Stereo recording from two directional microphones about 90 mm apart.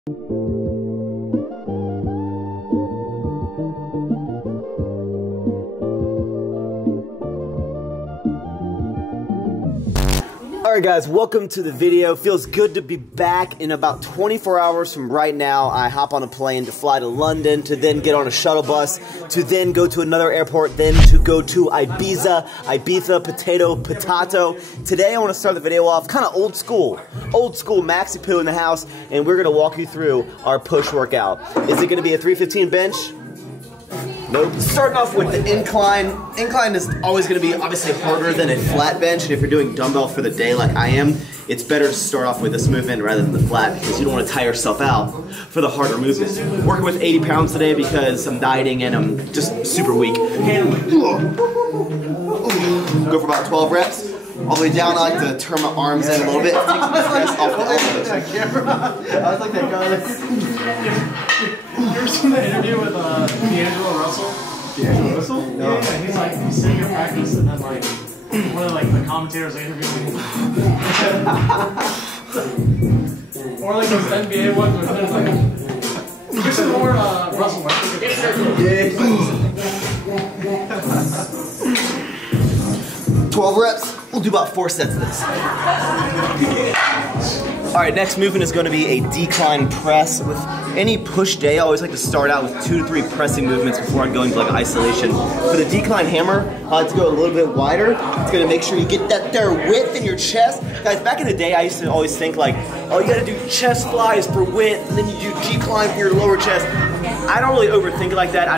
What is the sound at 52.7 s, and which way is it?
A man's voice, centre (ahead or behind).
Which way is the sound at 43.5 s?
Centre (ahead or behind).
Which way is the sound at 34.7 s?
10° left (ahead or behind).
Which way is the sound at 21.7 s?
40° left (ahead or behind).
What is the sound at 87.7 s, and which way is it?
Speech, centre (ahead or behind).